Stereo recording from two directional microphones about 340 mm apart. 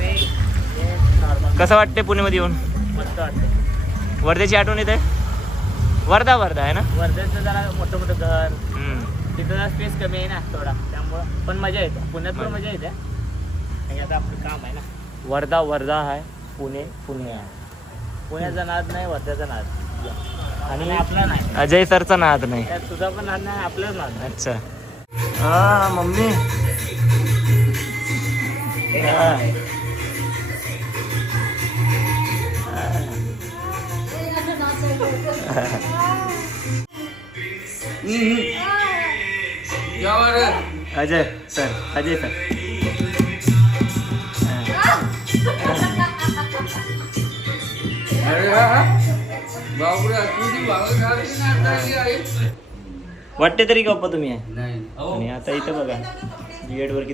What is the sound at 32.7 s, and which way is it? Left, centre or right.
Music, centre.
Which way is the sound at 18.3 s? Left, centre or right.
Centre.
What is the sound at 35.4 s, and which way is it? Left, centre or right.
Speech, centre.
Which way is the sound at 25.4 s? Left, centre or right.
Centre.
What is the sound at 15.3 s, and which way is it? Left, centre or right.
Speech, centre.